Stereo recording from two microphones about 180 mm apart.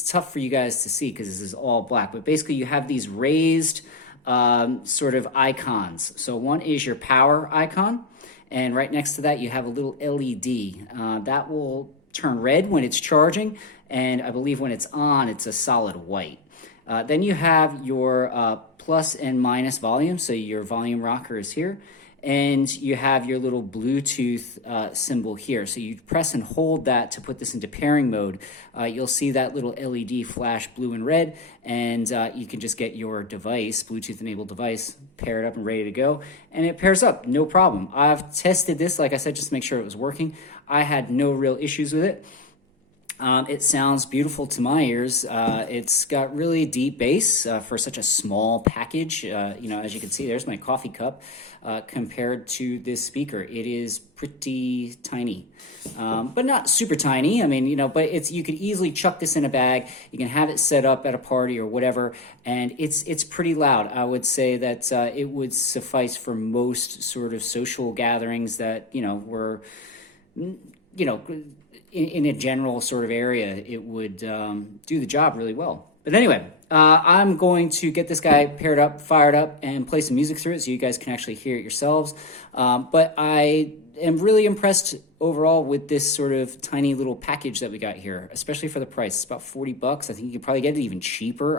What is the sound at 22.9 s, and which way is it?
Speech, 50° left (ahead or behind).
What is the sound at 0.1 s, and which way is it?
Speech, 40° left (ahead or behind).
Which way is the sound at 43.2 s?
50° left (ahead or behind).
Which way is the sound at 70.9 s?
40° left (ahead or behind).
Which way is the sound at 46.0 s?
40° left (ahead or behind).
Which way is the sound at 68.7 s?
45° left (ahead or behind).